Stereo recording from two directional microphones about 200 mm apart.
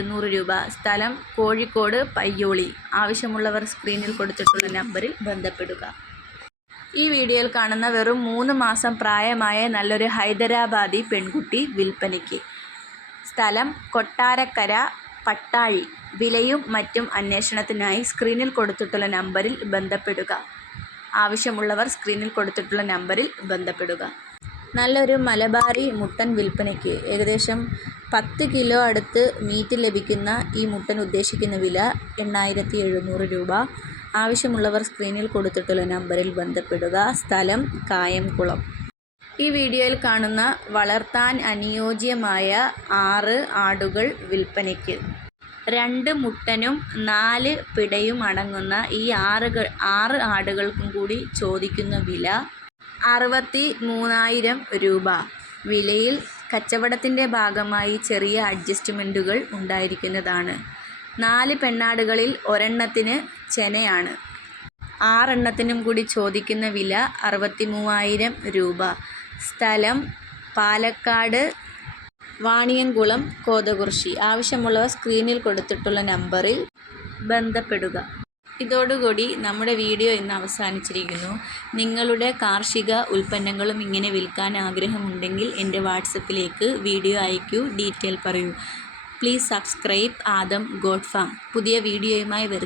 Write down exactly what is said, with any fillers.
എഴുന്നൂറ് രൂപ. സ്ഥലം കോഴിക്കോട് പയ്യോളി. ആവശ്യമുള്ളവർ സ്ക്രീനിൽ കൊടുത്തിട്ടുള്ള നമ്പറിൽ ബന്ധപ്പെടുക. ഈ വീഡിയോയിൽ കാണുന്ന വെറും മൂന്ന് മാസം പ്രായമായ നല്ലൊരു ഹൈദരാബാദി പെൺകുട്ടി വിൽപ്പനയ്ക്ക്. സ്ഥലം കൊട്ടാരക്കര പട്ടാഴി. വിലയും മറ്റും അന്വേഷണത്തിനായി സ്ക്രീനിൽ കൊടുത്തിട്ടുള്ള നമ്പറിൽ ബന്ധപ്പെടുക. ആവശ്യമുള്ളവർ സ്ക്രീനിൽ കൊടുത്തിട്ടുള്ള നമ്പറിൽ ബന്ധപ്പെടുക. നല്ലൊരു മലബാറി മുട്ടൻ വിൽപ്പനയ്ക്ക്. ഏകദേശം പത്ത് കിലോ അടുത്ത് മീറ്റ് ലഭിക്കുന്ന ഈ മുട്ടൻ ഉദ്ദേശിക്കുന്ന വില എണ്ണായിരത്തി എഴുന്നൂറ് രൂപ. ആവശ്യമുള്ളവർ സ്ക്രീനിൽ കൊടുത്തിട്ടുള്ള നമ്പറിൽ ബന്ധപ്പെടുക. സ്ഥലം കായംകുളം. ഈ വീഡിയോയിൽ കാണുന്ന വളർത്താൻ അനുയോജ്യമായ ആറ് ആടുകൾ വിൽപ്പനയ്ക്ക്. രണ്ട് മുട്ടനും നാല് പിടയും അടങ്ങുന്ന ഈ ആറുകൾ ആറ് ആടുകൾക്കും കൂടി ചോദിക്കുന്ന വില അറുപത്തി മൂന്നായിരം രൂപ. വിലയിൽ കച്ചവടത്തിൻ്റെ ഭാഗമായി ചെറിയ അഡ്ജസ്റ്റ്മെൻറ്റുകൾ ഉണ്ടായിരിക്കുന്നതാണ്. നാല് പെണ്ണാടുകളിൽ ഒരെണ്ണത്തിന് ചെനയാണ്. ആറെണ്ണത്തിനും കൂടി ചോദിക്കുന്ന വില അറുപത്തി മൂവായിരം രൂപ. സ്ഥലം പാലക്കാട് വാണിയംകുളം കോതകുറിശി. ആവശ്യമുള്ളവർ സ്ക്രീനിൽ കൊടുത്തിട്ടുള്ള നമ്പറിൽ ബന്ധപ്പെടുക. ഇതോടുകൂടി നമ്മുടെ വീഡിയോ ഇന്ന് അവസാനിച്ചിരിക്കുന്നു. നിങ്ങളുടെ കാർഷിക ഉൽപ്പന്നങ്ങളും ഇങ്ങനെ വിൽക്കാൻ ആഗ്രഹമുണ്ടെങ്കിൽ എൻ്റെ വാട്സപ്പിലേക്ക് വീഡിയോ അയക്കൂ, ഡീറ്റെയിൽ പറയൂ. Please subscribe Adam God farm. പുതിയ വീഡിയോയുമായി വരുന്നു.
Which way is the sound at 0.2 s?
15° left (ahead or behind).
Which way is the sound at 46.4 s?
10° left (ahead or behind).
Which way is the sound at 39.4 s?
15° left (ahead or behind).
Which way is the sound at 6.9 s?
20° left (ahead or behind).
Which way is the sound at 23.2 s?
15° left (ahead or behind).